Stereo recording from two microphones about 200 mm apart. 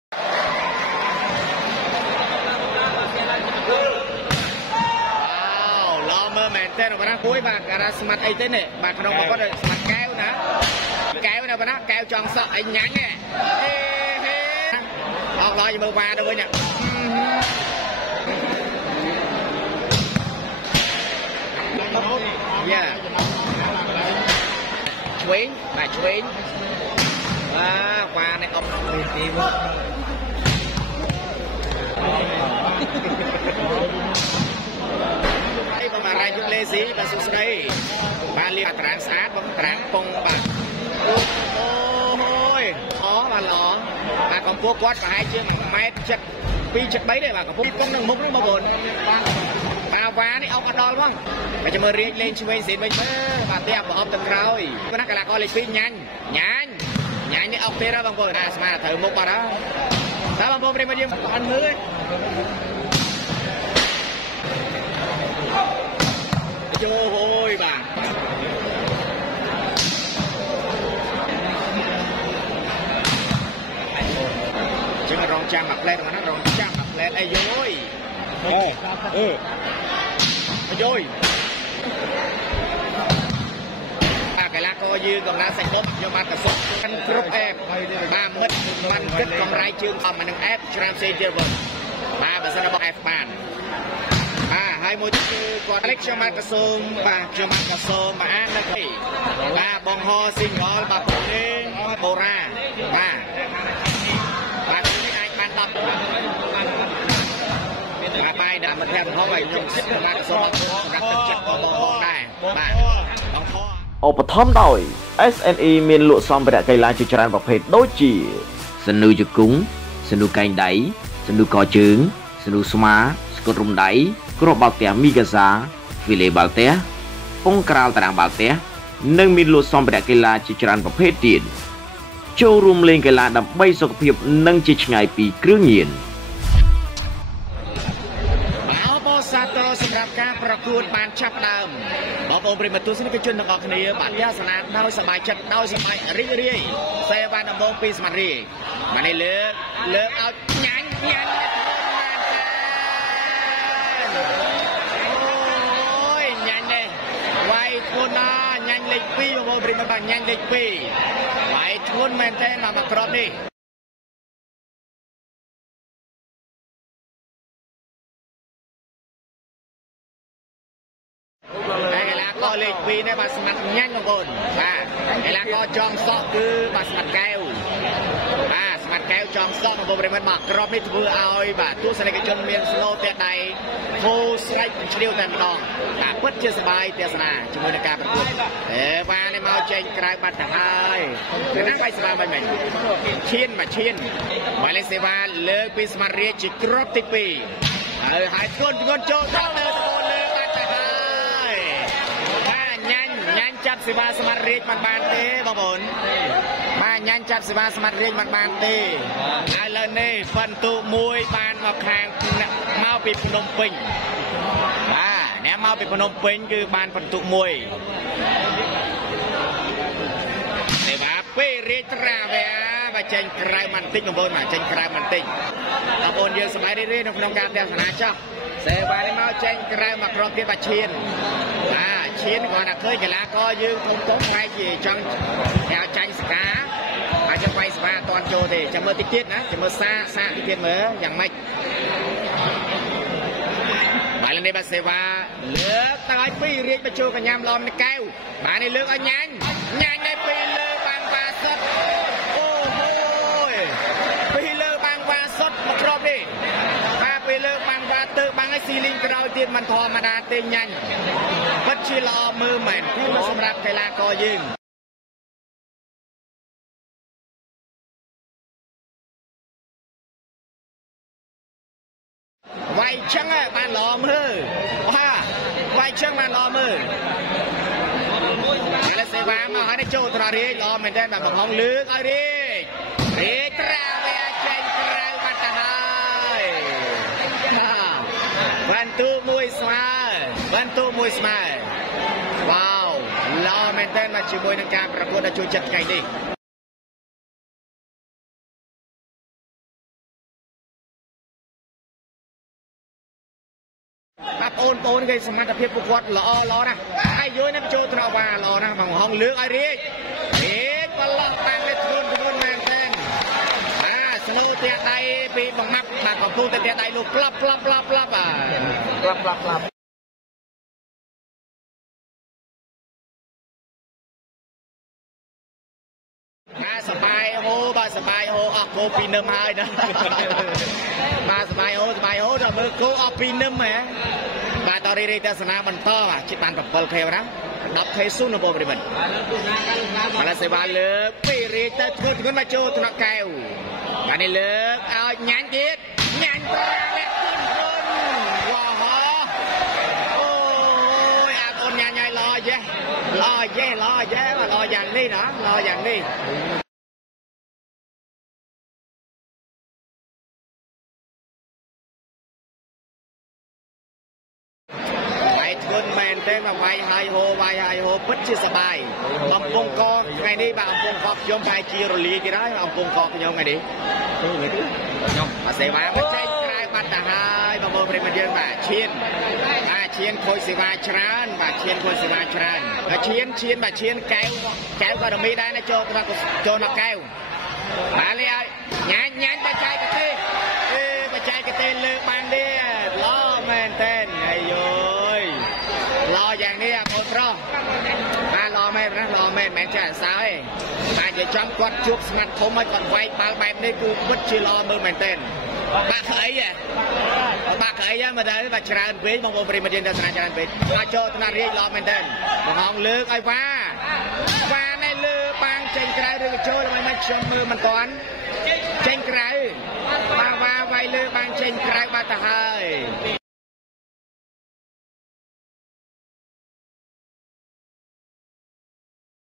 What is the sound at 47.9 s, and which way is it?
Speech, 50° right (ahead or behind).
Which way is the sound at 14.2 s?
50° right (ahead or behind).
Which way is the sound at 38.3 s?
45° right (ahead or behind).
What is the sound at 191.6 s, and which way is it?
A man's voice, 50° right (ahead or behind).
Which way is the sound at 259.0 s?
45° right (ahead or behind).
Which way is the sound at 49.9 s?
50° right (ahead or behind).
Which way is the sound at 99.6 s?
40° right (ahead or behind).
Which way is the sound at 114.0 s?
Centre (ahead or behind).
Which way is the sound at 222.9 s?
40° right (ahead or behind).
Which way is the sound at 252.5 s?
50° right (ahead or behind).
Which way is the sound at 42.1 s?
45° right (ahead or behind).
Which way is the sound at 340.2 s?
50° right (ahead or behind).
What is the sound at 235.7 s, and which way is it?
A man's voice, 50° right (ahead or behind).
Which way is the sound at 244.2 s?
45° right (ahead or behind).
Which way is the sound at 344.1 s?
50° right (ahead or behind).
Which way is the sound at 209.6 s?
35° right (ahead or behind).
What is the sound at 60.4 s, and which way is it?
Speech, 50° right (ahead or behind).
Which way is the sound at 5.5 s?
45° right (ahead or behind).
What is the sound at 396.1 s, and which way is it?
Basketball bounce, 40° right (ahead or behind).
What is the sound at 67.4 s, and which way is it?
Speech, 45° right (ahead or behind).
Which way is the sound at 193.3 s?
45° right (ahead or behind).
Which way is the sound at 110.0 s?
50° right (ahead or behind).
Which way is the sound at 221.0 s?
45° right (ahead or behind).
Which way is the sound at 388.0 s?
45° right (ahead or behind).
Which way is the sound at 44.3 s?
50° right (ahead or behind).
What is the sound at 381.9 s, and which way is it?
A man's voice, 45° right (ahead or behind).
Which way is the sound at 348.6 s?
40° right (ahead or behind).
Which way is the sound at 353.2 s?
40° right (ahead or behind).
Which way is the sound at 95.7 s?
45° right (ahead or behind).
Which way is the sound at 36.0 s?
45° right (ahead or behind).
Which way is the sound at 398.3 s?
50° right (ahead or behind).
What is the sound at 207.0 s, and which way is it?
A man's voice, 30° right (ahead or behind).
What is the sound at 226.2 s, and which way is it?
A man's voice, 45° right (ahead or behind).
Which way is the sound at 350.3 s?
50° right (ahead or behind).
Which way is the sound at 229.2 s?
50° right (ahead or behind).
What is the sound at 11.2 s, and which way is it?
A man's voice, 50° right (ahead or behind).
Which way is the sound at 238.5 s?
50° right (ahead or behind).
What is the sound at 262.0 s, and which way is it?
Speech, 45° right (ahead or behind).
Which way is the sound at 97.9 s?
40° right (ahead or behind).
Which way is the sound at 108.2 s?
45° right (ahead or behind).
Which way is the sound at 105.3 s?
40° right (ahead or behind).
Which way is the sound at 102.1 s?
40° right (ahead or behind).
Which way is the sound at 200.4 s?
45° right (ahead or behind).